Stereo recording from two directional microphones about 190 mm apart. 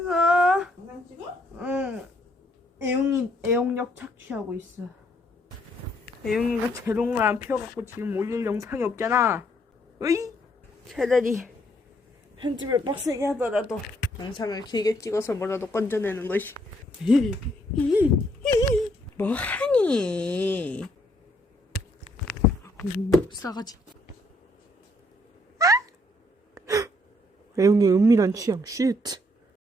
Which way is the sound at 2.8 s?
10° right (ahead or behind).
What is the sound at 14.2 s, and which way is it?
Speech, 20° left (ahead or behind).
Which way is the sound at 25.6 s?
15° right (ahead or behind).